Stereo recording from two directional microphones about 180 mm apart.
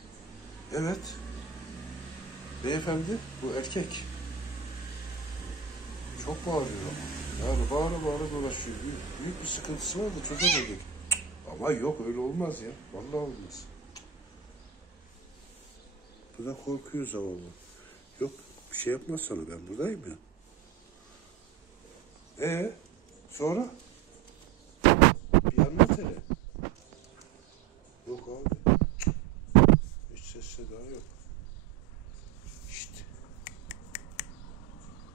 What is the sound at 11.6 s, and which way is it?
A man's voice, 10° left (ahead or behind).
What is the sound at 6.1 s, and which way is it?
A man's voice, 20° left (ahead or behind).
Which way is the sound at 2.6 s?
25° left (ahead or behind).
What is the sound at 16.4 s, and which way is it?
A man's voice, 15° left (ahead or behind).